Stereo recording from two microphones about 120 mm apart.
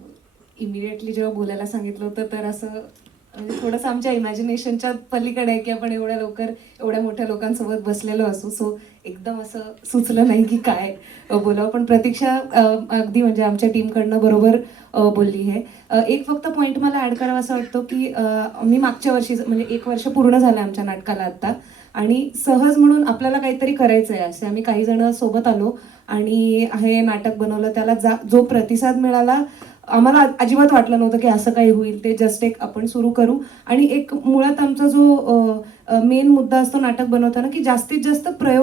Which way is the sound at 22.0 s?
30° right (ahead or behind).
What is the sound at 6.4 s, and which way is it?
A woman's voice, 30° right (ahead or behind).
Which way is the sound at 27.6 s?
30° right (ahead or behind).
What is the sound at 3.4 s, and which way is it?
A woman's voice, 30° right (ahead or behind).